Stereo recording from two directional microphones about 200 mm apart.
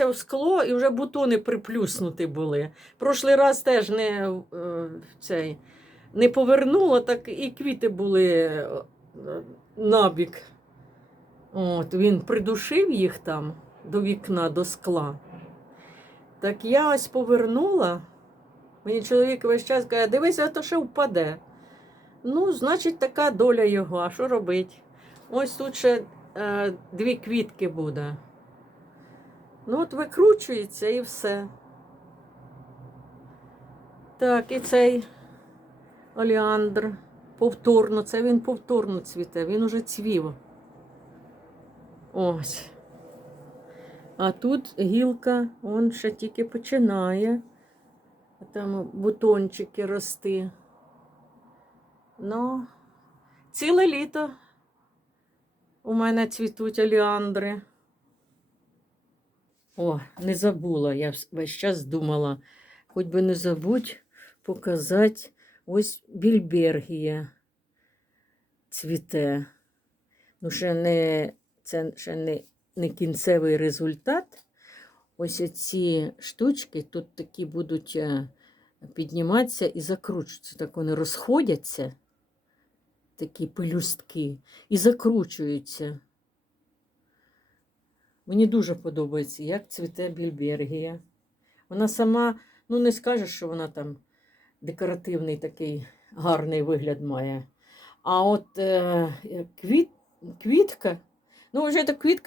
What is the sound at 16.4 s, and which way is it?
Speech, 15° right (ahead or behind).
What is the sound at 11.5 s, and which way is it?
Speech, 20° right (ahead or behind).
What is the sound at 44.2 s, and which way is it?
Speech, 20° right (ahead or behind).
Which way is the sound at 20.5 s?
15° right (ahead or behind).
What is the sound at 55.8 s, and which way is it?
Speech, 5° right (ahead or behind).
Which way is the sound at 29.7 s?
15° right (ahead or behind).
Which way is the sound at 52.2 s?
5° right (ahead or behind).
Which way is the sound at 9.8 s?
15° right (ahead or behind).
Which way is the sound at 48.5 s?
5° right (ahead or behind).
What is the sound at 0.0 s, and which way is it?
Speech, centre (ahead or behind).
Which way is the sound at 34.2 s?
Centre (ahead or behind).